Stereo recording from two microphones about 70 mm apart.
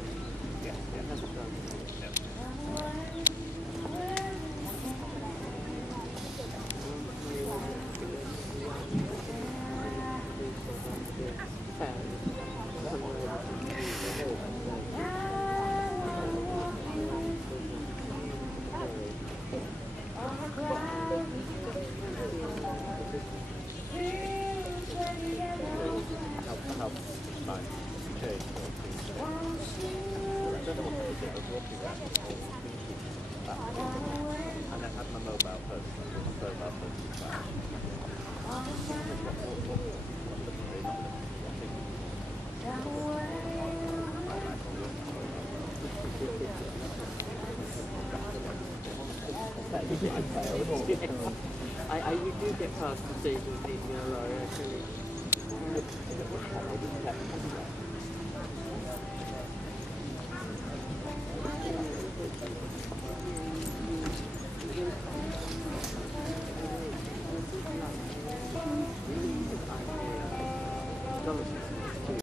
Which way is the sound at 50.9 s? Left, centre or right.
Centre.